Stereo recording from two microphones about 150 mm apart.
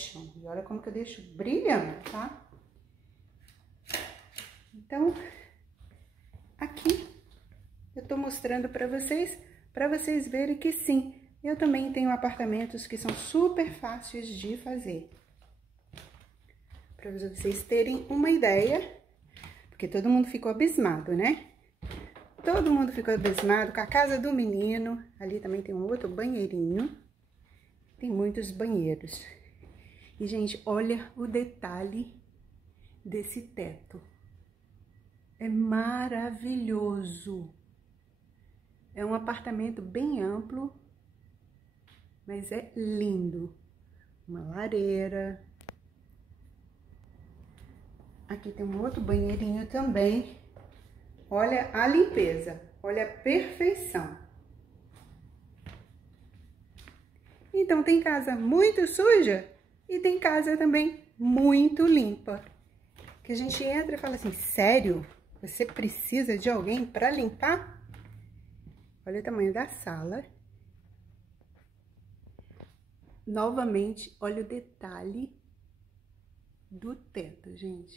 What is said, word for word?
E olha como que eu deixo brilhando, tá? Então, aqui eu tô mostrando pra vocês, pra vocês verem que sim, eu também tenho apartamentos que são super fáceis de fazer. Pra vocês terem uma ideia, porque todo mundo ficou abismado, né? Todo mundo ficou abismado com a casa do menino. Ali também tem um outro banheirinho. Tem muitos banheiros. E, gente, olha o detalhe desse teto. É maravilhoso. É um apartamento bem amplo, mas é lindo. Uma lareira. Aqui tem um outro banheirinho também. Olha a limpeza, olha a perfeição. Então, tem casa muito suja e tem casa também muito limpa. Que a gente entra e fala assim, sério? Você precisa de alguém para limpar? Olha o tamanho da sala. Novamente, olha o detalhe do teto, gente.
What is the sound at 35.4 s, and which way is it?
Speech, 10° left (ahead or behind).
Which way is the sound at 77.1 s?
5° left (ahead or behind).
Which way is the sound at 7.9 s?
10° left (ahead or behind).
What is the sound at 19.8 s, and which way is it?
Speech, 10° left (ahead or behind).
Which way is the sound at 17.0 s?
10° left (ahead or behind).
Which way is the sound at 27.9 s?
10° left (ahead or behind).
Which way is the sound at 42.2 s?
10° left (ahead or behind).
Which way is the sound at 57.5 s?
15° left (ahead or behind).